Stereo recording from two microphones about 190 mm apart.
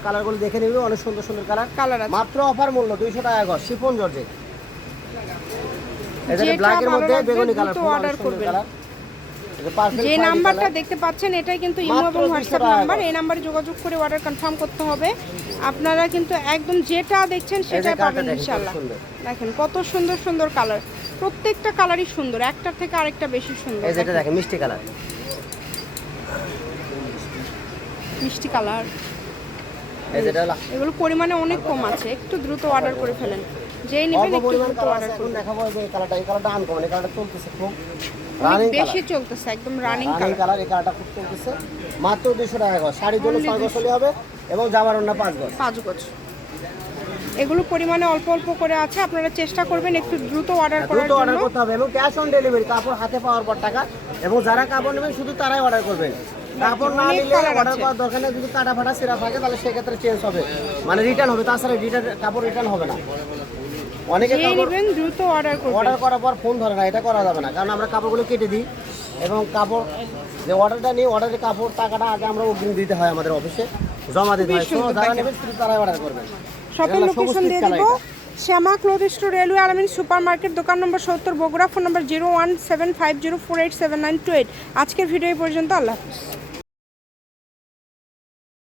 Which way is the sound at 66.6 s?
Centre (ahead or behind).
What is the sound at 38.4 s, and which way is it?
Speech, 15° right (ahead or behind).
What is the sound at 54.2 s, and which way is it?
Speech, 10° left (ahead or behind).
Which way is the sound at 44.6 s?
10° right (ahead or behind).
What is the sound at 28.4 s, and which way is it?
Speech, 10° left (ahead or behind).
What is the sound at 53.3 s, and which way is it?
Speech, centre (ahead or behind).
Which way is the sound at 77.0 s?
Centre (ahead or behind).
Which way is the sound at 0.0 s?
5° left (ahead or behind).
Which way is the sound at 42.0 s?
20° right (ahead or behind).